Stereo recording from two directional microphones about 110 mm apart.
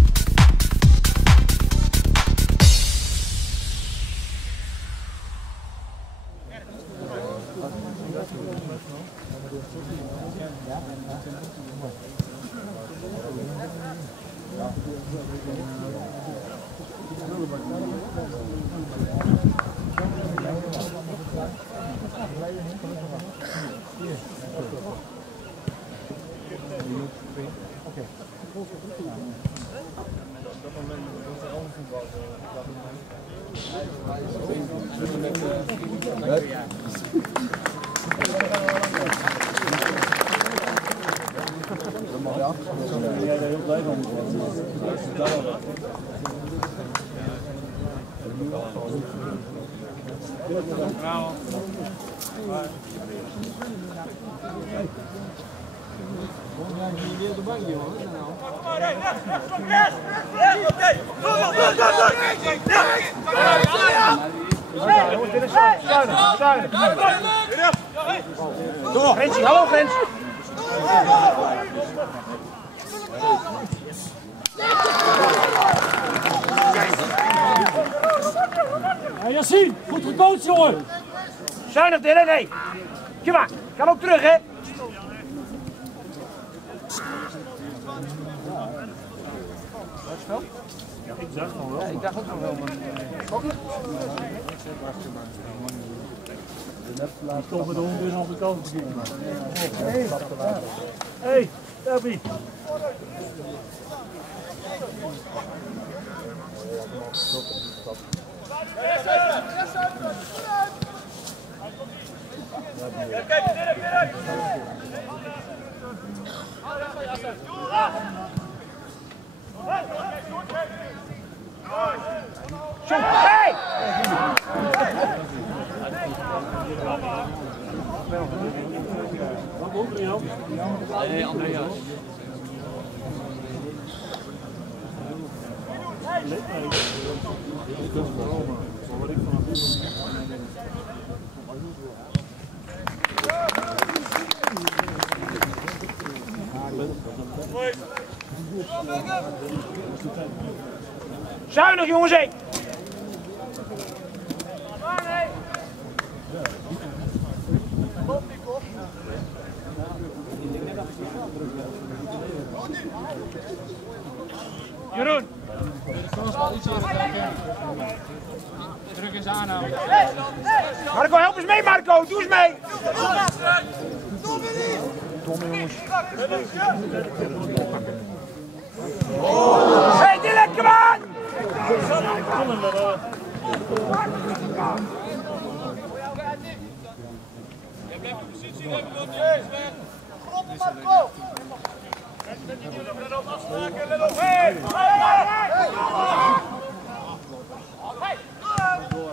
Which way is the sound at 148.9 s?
5° right (ahead or behind).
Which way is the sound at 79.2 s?
45° left (ahead or behind).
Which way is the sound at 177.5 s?
35° left (ahead or behind).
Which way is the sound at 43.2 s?
35° right (ahead or behind).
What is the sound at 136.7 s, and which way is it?
Whip, 15° right (ahead or behind).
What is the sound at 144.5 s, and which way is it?
Applause, 30° right (ahead or behind).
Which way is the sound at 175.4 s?
15° left (ahead or behind).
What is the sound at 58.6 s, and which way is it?
Speech, 20° left (ahead or behind).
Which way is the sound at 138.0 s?
45° right (ahead or behind).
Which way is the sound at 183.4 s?
Centre (ahead or behind).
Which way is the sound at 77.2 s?
55° left (ahead or behind).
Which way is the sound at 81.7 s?
Centre (ahead or behind).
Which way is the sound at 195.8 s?
5° right (ahead or behind).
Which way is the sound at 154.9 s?
10° left (ahead or behind).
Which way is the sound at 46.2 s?
20° left (ahead or behind).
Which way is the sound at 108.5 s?
50° left (ahead or behind).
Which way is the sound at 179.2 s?
40° left (ahead or behind).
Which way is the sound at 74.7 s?
30° left (ahead or behind).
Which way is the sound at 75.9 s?
55° left (ahead or behind).